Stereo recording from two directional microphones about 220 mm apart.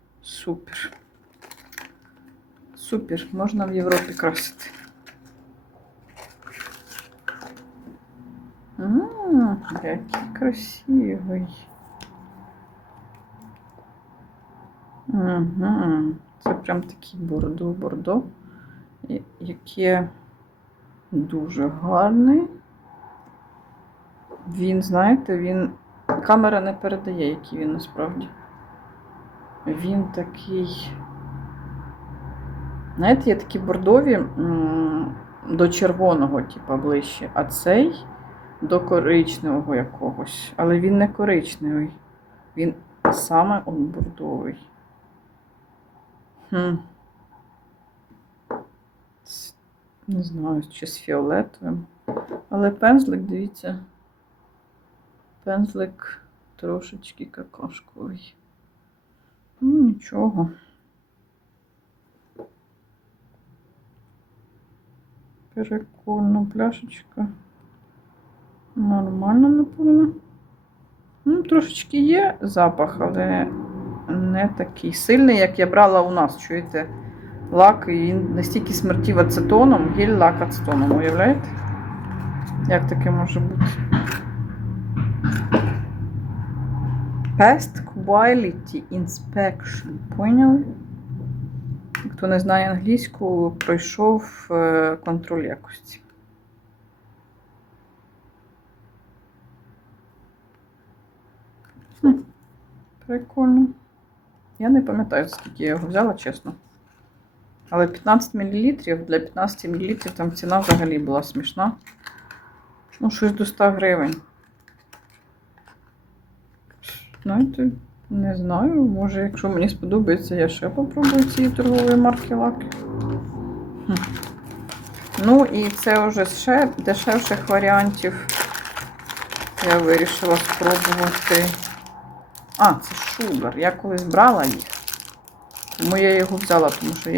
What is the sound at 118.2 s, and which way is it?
Speech, 10° right (ahead or behind).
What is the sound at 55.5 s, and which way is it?
Speech, 20° right (ahead or behind).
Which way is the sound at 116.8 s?
15° right (ahead or behind).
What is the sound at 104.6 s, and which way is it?
Speech, 15° right (ahead or behind).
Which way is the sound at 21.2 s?
25° right (ahead or behind).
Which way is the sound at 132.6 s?
15° right (ahead or behind).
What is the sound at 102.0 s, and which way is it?
Speech, 15° right (ahead or behind).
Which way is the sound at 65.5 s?
15° right (ahead or behind).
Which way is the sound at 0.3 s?
20° right (ahead or behind).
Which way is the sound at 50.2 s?
20° right (ahead or behind).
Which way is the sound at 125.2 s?
10° right (ahead or behind).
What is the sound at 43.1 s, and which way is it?
Speech, 20° right (ahead or behind).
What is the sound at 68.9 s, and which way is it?
A woman's voice, 20° right (ahead or behind).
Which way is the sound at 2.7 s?
15° right (ahead or behind).